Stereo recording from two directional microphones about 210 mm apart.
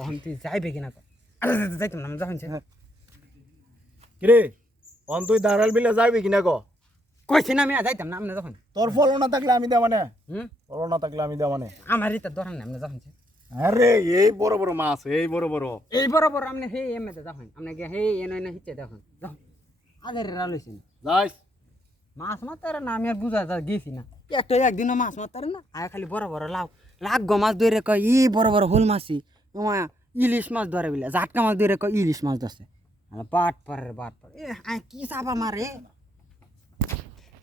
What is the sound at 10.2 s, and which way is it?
Speech, 5° left (ahead or behind).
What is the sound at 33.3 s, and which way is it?
A woman's voice, 5° left (ahead or behind).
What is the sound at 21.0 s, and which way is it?
A woman's voice, 5° right (ahead or behind).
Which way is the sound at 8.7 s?
20° right (ahead or behind).